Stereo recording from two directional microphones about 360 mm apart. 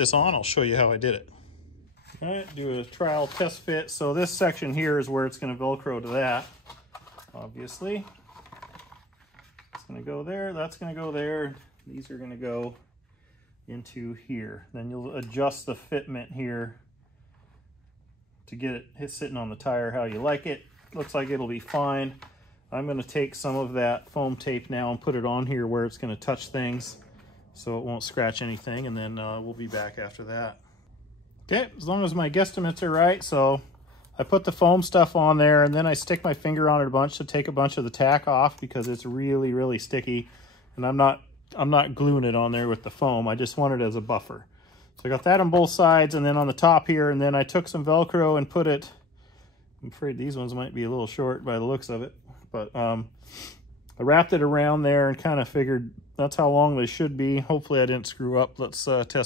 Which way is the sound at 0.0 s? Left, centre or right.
Centre.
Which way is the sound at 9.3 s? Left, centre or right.
Centre.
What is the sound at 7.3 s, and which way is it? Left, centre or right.
Typing, centre.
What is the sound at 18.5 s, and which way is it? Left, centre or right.
Speech, centre.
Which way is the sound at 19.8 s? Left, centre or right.
Centre.